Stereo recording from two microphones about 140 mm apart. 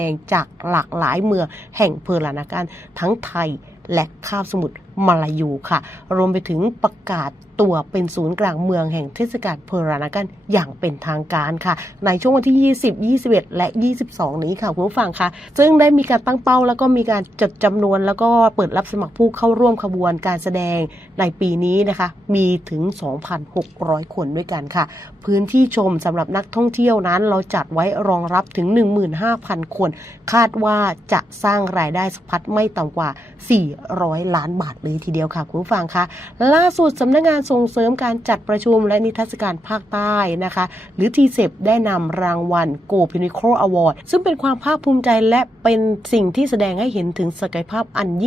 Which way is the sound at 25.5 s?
15° right (ahead or behind).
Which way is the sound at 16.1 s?
20° right (ahead or behind).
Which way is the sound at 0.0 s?
15° right (ahead or behind).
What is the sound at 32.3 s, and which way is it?
A woman's voice, 20° right (ahead or behind).